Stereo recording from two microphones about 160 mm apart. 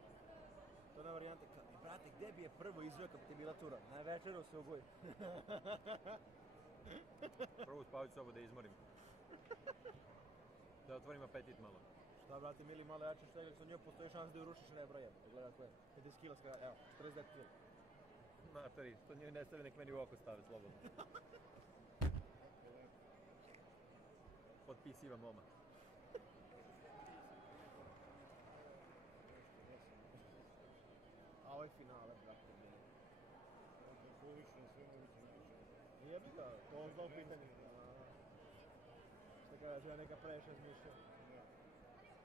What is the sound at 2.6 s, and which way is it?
A man's voice, 40° right (ahead or behind).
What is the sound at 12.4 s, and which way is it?
A man's voice, 35° right (ahead or behind).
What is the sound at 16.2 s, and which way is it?
A man's voice, 40° right (ahead or behind).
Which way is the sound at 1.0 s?
45° right (ahead or behind).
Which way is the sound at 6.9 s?
45° right (ahead or behind).